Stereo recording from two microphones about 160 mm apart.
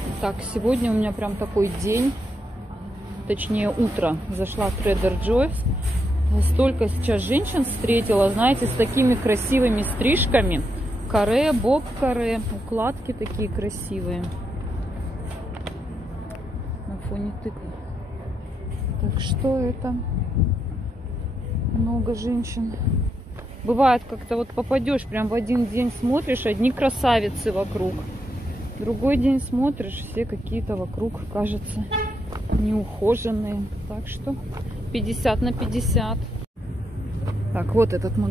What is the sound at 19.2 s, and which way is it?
Speech, 25° right (ahead or behind).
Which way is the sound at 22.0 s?
20° right (ahead or behind).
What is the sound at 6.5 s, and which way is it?
Speech, 5° right (ahead or behind).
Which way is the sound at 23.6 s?
5° right (ahead or behind).